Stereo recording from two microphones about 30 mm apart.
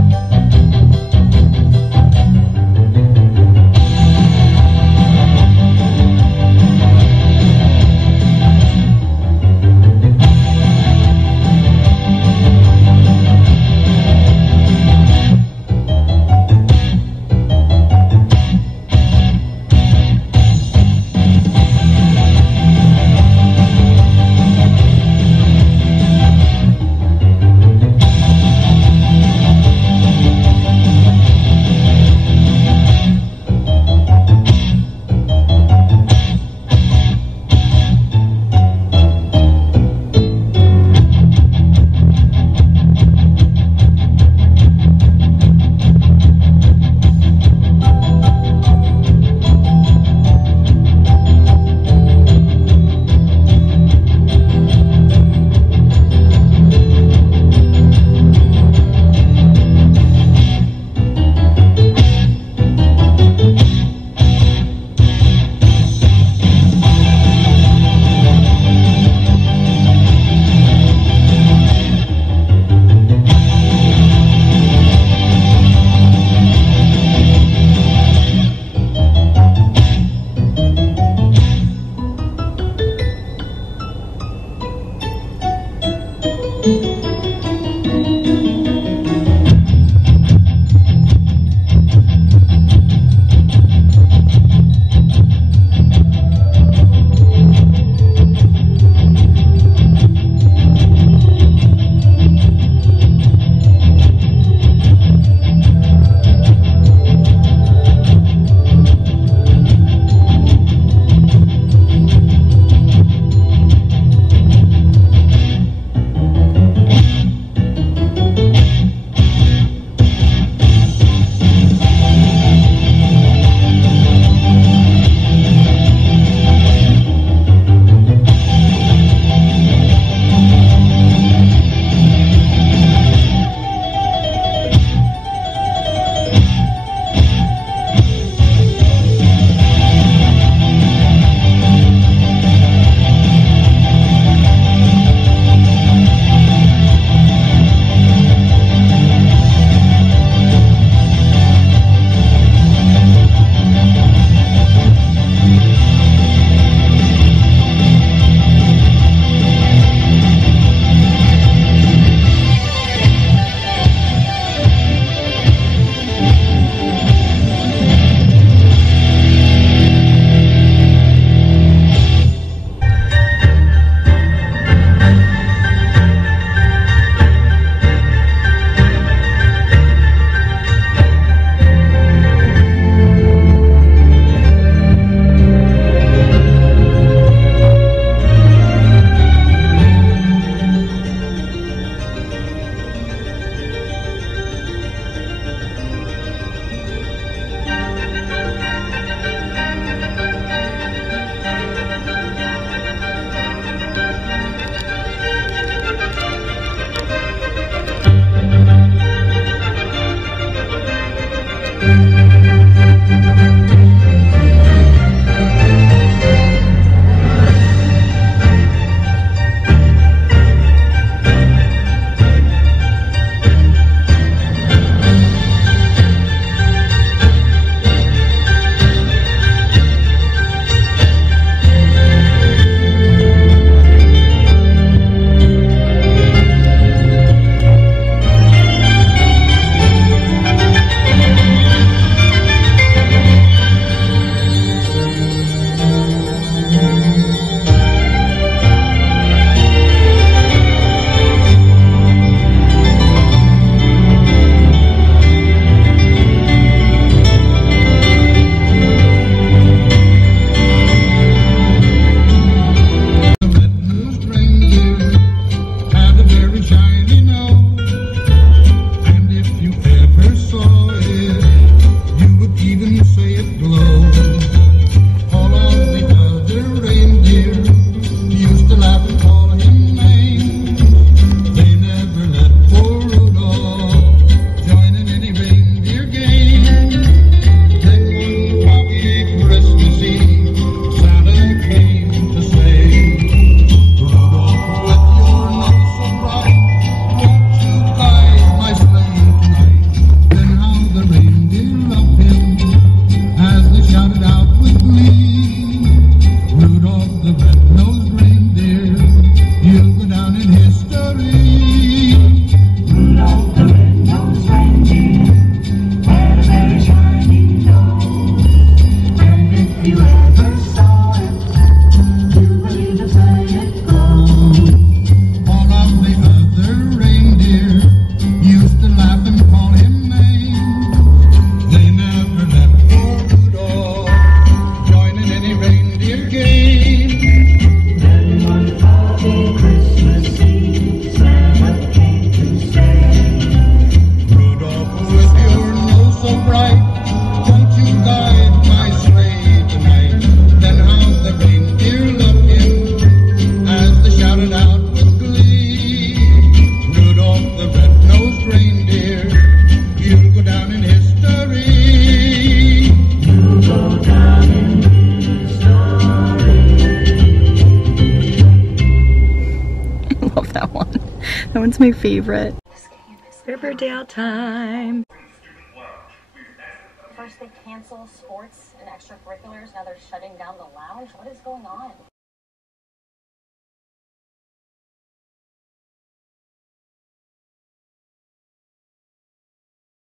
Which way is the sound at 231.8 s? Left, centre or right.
Left.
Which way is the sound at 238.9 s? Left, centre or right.
Left.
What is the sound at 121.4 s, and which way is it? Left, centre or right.
Music, left.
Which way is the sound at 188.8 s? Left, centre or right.
Left.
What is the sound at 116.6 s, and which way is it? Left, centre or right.
Music, left.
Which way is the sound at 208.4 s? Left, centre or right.
Centre.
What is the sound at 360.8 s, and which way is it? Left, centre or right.
Music, left.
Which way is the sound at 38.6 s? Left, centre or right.
Left.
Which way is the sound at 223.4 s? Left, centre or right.
Left.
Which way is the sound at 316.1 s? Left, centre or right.
Centre.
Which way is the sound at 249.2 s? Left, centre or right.
Left.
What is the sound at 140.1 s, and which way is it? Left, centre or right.
Music, left.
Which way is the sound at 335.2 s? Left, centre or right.
Left.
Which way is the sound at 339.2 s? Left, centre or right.
Left.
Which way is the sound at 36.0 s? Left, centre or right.
Left.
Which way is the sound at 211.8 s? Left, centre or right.
Left.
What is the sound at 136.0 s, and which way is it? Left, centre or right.
Music, left.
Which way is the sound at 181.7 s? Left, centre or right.
Left.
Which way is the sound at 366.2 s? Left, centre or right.
Left.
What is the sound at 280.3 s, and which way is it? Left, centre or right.
Music, left.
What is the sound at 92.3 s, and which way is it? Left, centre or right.
Music, left.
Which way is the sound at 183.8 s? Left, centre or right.
Left.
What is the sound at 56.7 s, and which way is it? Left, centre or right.
Music, left.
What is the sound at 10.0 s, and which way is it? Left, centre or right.
Music, left.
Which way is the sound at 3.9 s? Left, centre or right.
Left.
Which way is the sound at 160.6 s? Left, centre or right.
Left.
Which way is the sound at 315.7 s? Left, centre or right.
Left.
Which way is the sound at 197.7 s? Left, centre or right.
Left.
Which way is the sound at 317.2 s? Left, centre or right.
Left.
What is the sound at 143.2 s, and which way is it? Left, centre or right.
Music, left.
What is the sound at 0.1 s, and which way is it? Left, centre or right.
Music, left.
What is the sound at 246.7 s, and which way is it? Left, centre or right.
Music, left.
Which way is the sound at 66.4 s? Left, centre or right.
Left.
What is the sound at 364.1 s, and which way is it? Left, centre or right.
Music, centre.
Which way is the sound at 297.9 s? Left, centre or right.
Left.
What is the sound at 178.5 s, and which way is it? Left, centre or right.
Music, left.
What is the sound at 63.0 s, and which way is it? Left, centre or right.
Music, left.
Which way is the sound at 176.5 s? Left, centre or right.
Left.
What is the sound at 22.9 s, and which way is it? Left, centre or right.
Music, left.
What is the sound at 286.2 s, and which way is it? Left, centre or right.
Music, left.